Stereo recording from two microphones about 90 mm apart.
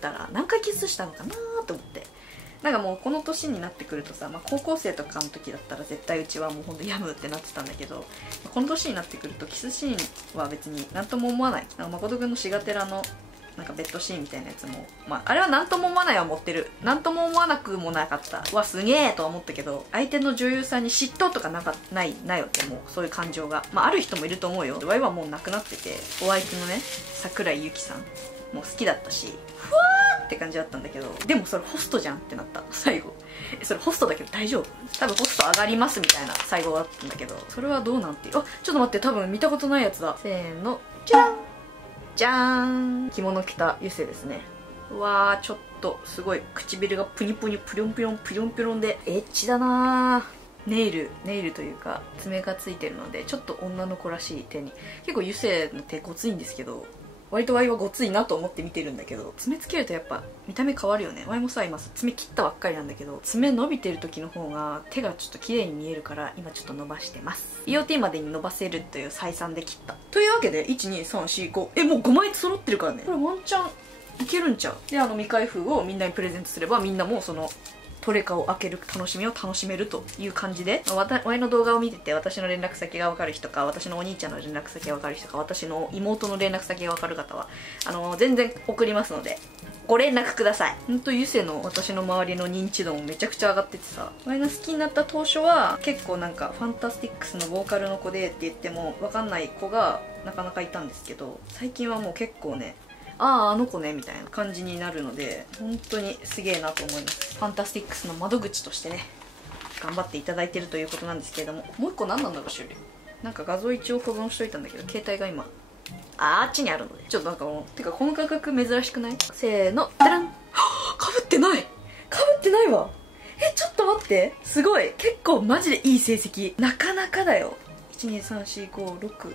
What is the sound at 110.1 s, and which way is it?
Speech, 10° right (ahead or behind).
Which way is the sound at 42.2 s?
15° right (ahead or behind).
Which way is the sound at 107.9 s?
Centre (ahead or behind).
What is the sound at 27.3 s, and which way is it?
Speech, 10° right (ahead or behind).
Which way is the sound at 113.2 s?
15° right (ahead or behind).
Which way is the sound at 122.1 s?
20° right (ahead or behind).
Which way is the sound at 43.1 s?
20° right (ahead or behind).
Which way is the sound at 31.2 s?
15° right (ahead or behind).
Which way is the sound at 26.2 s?
5° right (ahead or behind).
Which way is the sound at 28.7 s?
15° right (ahead or behind).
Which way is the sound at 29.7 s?
15° right (ahead or behind).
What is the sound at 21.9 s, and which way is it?
Speech, 15° right (ahead or behind).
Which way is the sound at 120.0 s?
10° right (ahead or behind).